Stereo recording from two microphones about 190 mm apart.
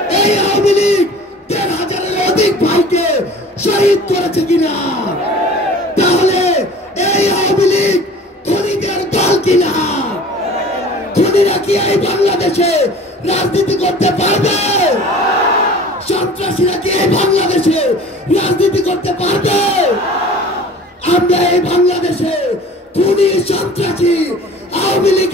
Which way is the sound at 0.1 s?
35° left (ahead or behind).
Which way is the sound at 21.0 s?
35° left (ahead or behind).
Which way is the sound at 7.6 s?
35° left (ahead or behind).